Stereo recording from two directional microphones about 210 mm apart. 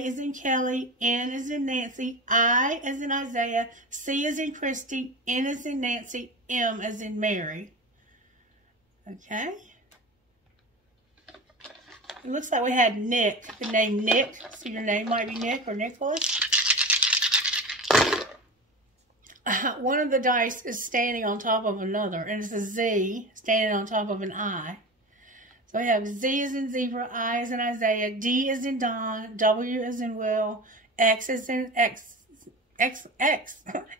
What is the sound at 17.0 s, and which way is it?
Coin, 5° right (ahead or behind).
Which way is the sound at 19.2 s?
40° right (ahead or behind).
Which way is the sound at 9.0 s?
35° right (ahead or behind).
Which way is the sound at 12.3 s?
35° right (ahead or behind).